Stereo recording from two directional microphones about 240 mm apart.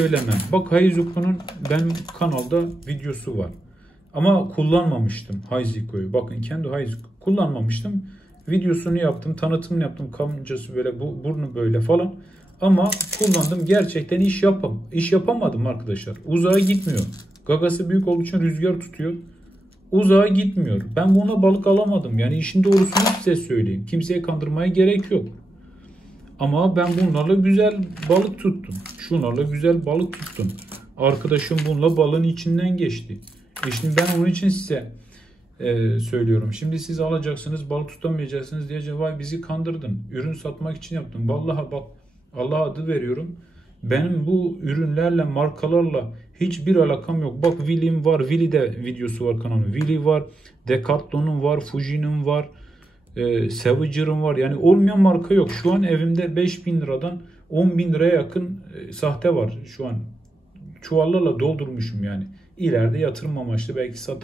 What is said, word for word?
söylemem. Bak Heizuku'nun benim kanalda videosu var. Ama kullanmamıştım Heizuku'yu. Bakın kendi Heizuku kullanmamıştım. Videosunu yaptım, tanıtımını yaptım. Kancası böyle, bu burnu böyle falan. Ama kullandım. Gerçekten iş yapam. İş yapamadım arkadaşlar. Uzağa gitmiyor. Gagası büyük olduğu için rüzgar tutuyor. Uzağa gitmiyor. Ben buna balık alamadım. Yani işin doğrusunu size söyleyeyim. Kimseye kandırmaya gerek yok. Ama ben bunlarla güzel balık tuttum. Şunlarla güzel balık tuttum. Arkadaşım bununla balığın içinden geçti. E şimdi ben onun için size e, söylüyorum. Şimdi siz alacaksınız, balık tutamayacaksınız diyeceğim. Vay bizi kandırdın. Ürün satmak için yaptım. Vallahi bak, Allah adı veriyorum. Benim bu ürünlerle, markalarla hiçbir alakam yok. Bak Willy'm var. Willy'de videosu var kanalımın. Willy var. Decathlon'un var. Fuji'nin var. E, Savager'ın var. Yani olmayan marka yok. Şu an evimde beş bin liradan on bin liraya yakın e, sahte var. Şu an çuvallarla doldurmuşum yani. İleride yatırım amaçlı belki satın.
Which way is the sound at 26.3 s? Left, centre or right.
Centre.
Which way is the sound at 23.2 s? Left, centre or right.
Centre.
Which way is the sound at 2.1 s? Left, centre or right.
Centre.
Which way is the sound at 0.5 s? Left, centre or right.
Centre.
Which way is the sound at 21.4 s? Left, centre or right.
Centre.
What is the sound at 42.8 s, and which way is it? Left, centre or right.
Speech, centre.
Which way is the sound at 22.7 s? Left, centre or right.
Centre.